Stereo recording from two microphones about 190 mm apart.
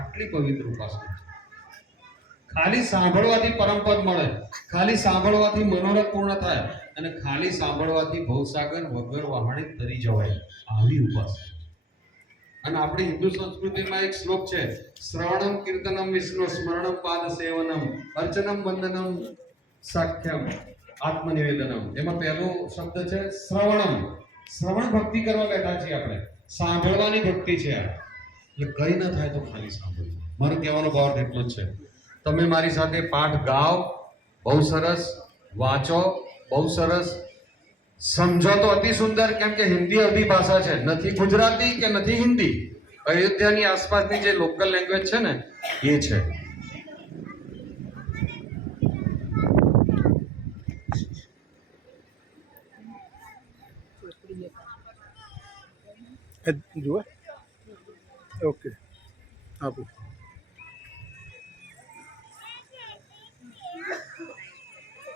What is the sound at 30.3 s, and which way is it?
Speech, 55° right (ahead or behind).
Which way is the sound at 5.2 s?
30° right (ahead or behind).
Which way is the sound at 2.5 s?
50° right (ahead or behind).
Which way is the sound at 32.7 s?
15° right (ahead or behind).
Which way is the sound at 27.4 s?
60° right (ahead or behind).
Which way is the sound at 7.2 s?
40° right (ahead or behind).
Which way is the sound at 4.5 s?
50° right (ahead or behind).